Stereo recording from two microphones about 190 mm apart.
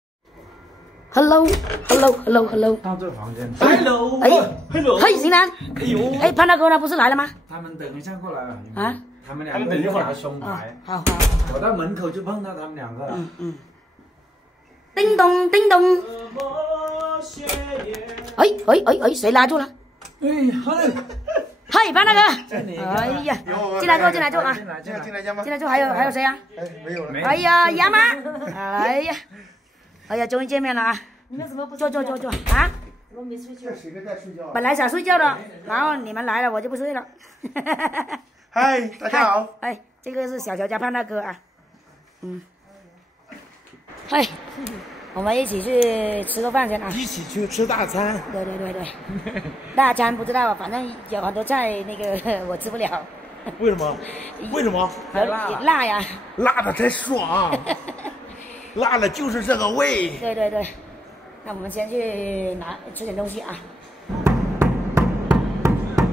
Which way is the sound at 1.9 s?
10° left (ahead or behind).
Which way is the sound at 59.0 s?
Centre (ahead or behind).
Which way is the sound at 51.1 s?
10° left (ahead or behind).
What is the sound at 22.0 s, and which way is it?
A woman's voice, centre (ahead or behind).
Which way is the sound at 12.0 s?
Centre (ahead or behind).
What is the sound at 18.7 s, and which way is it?
Speech, 5° right (ahead or behind).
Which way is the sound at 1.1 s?
15° left (ahead or behind).